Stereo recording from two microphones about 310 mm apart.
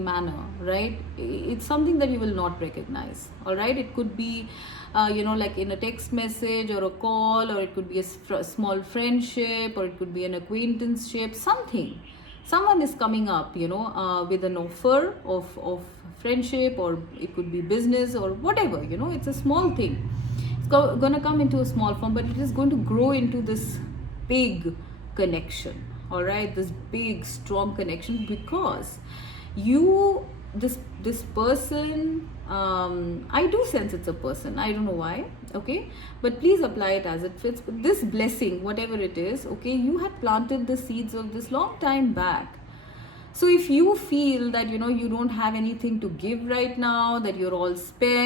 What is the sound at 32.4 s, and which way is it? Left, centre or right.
A woman's voice, centre.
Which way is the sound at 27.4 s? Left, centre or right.
Centre.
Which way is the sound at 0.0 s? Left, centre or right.
Centre.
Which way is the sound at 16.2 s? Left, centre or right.
Centre.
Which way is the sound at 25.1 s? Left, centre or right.
Centre.